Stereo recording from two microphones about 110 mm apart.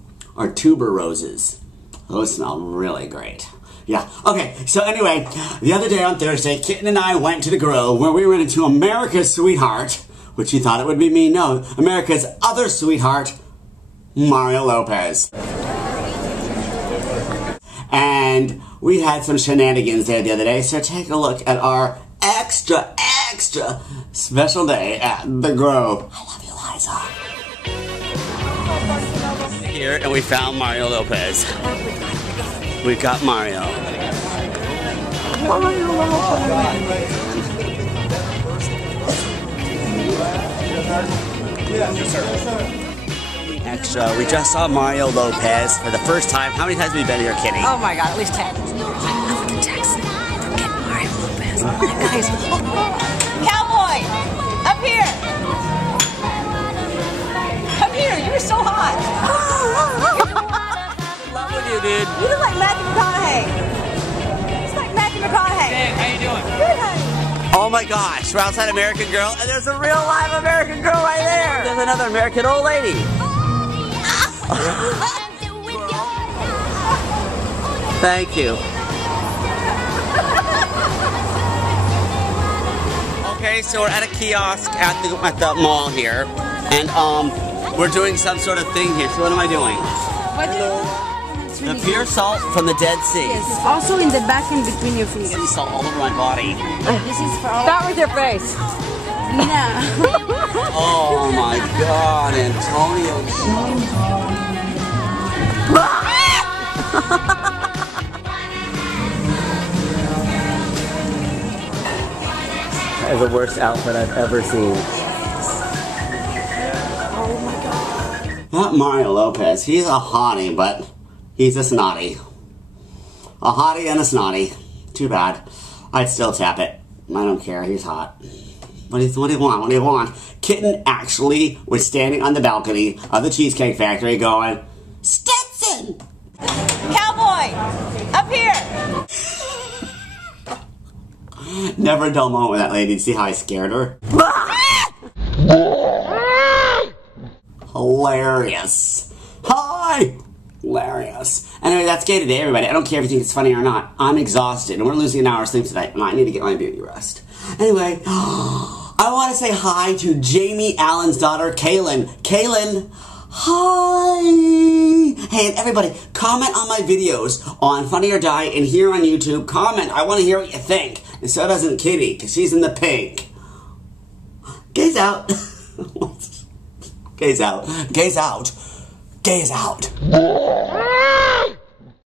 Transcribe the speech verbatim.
are tuberoses. Those smell really great. Yeah, okay, so anyway, the other day on Thursday, Kitten and I went to the Grove where we went into America's Sweetheart, which you thought it would be me. No, America's other sweetheart, Mario Lopez. And we had some shenanigans there the other day, so take a look at our extra, extra special day at the Grove. I love you, Liza. Here, and we found Mario Lopez. We got Mario. Mario Lopez. Yes, sir. Extra. We just saw Mario Lopez for the first time. How many times have we been here, Kitty? Oh my God, at least ten. I love the text. Get Mario Lopez. Guys, Cowboy, up here. Come here. You're so hot. Love with you, dude. You look like Matthew McConaughey. It's like Matthew McConaughey. Hey, how you doing? Good, honey. Oh my gosh, we're outside American Girl, and there's a real live American Girl right there. There's another American old lady. Thank you. Okay, so we're at a kiosk at the at the mall here, and um, we're doing some sort of thing here. So what am I doing? The pure salt from the Dead Sea. Yes, also in the back and between your fingers. Sea salt all over my body. This is for all. Start with your face. No. Oh my God, Antonio. That is the worst outfit I've ever seen. Oh my God. Not Mario Lopez. He's a hottie, but he's a snotty. A hottie and a snotty. Too bad. I'd still tap it. I don't care. He's hot. What do you, what do you want? What do you want? Kitten actually was standing on the balcony of the Cheesecake Factory going, Stetson! Cowboy! Up here! Never a dull moment with that lady. See how I scared her? Hilarious. Hi! Hilarious. Anyway, that's gay today, everybody. I don't care if you think it's funny or not. I'm exhausted, and we're losing an hour's sleep tonight, and I need to get my beauty rest. Anyway, I want to say hi to Jamie Allen's daughter, Kaylin. Kaylin, hi! Hey, and everybody, comment on my videos on Funny or Die and here on YouTube. Comment. I want to hear what you think. And so doesn't Kitty, because she's in the pink. Gaze out. Gaze out. Gaze out. Gaze out.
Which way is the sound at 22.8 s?
Centre (ahead or behind).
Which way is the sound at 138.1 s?
Centre (ahead or behind).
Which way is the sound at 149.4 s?
5° right (ahead or behind).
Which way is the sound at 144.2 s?
20° left (ahead or behind).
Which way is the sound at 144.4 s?
5° right (ahead or behind).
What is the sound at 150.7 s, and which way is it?
Speech, centre (ahead or behind).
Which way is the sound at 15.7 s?
10° left (ahead or behind).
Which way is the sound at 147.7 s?
5° right (ahead or behind).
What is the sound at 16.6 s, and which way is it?
Speech, 10° left (ahead or behind).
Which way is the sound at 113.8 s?
Centre (ahead or behind).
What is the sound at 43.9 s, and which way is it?
Speech, 5° right (ahead or behind).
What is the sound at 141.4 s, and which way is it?
Speech, centre (ahead or behind).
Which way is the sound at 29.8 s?
5° right (ahead or behind).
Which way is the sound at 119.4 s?
5° right (ahead or behind).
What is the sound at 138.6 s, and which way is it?
Music, 10° left (ahead or behind).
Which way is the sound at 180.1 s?
35° left (ahead or behind).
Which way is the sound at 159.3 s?
5° right (ahead or behind).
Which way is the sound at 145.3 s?
35° left (ahead or behind).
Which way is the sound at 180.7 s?
15° right (ahead or behind).